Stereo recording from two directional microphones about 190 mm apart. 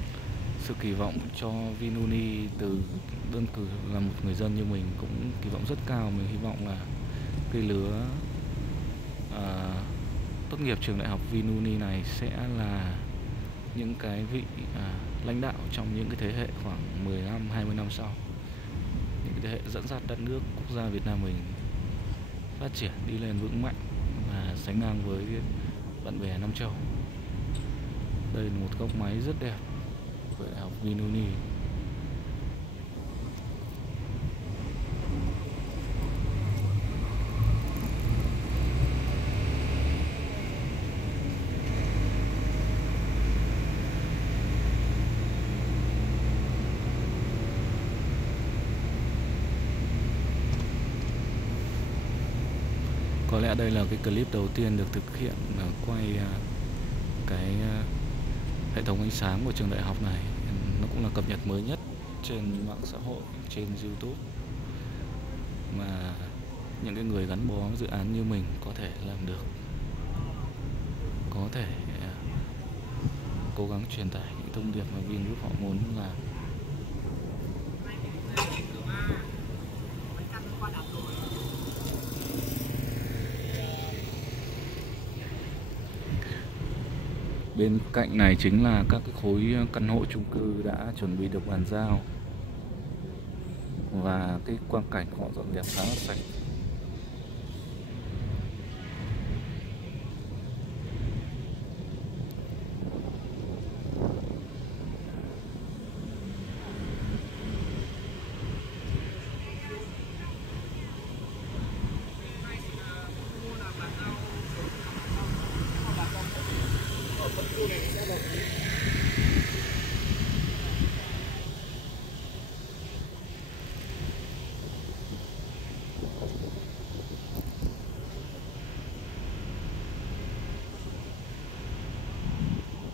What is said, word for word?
Sự kỳ vọng cho Vinuni từ đơn cử là một người dân như mình cũng kỳ vọng rất cao. Mình hy vọng là cái lứa à, tốt nghiệp trường đại học Vinuni này sẽ là những cái vị à, lãnh đạo trong những cái thế hệ khoảng mười năm, hai mươi năm sau, những cái thế hệ dẫn dắt đất nước quốc gia Việt Nam mình phát triển đi lên vững mạnh và sánh ngang với bạn bè Nam Châu. Đây là một góc máy rất đẹp của đại học Vinuni. Có lẽ đây là cái clip đầu tiên được thực hiện quay cái hệ thống ánh sáng của trường đại học này. Nó cũng là cập nhật mới nhất trên mạng xã hội, trên YouTube, mà những cái người gắn bó với dự án như mình có thể làm được, có thể cố gắng truyền tải những thông điệp mà Vingroup họ muốn làm. Bên cạnh này chính là các cái khối căn hộ chung cư đã chuẩn bị được bàn giao, và cái quang cảnh họ dọn dẹp khá là sạch.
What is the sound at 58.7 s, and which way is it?
Speech, 20° right (ahead or behind).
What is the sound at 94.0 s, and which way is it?
Speech, 20° right (ahead or behind).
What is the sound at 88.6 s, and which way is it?
Speech, 25° right (ahead or behind).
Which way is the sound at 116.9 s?
30° left (ahead or behind).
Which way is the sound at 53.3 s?
20° right (ahead or behind).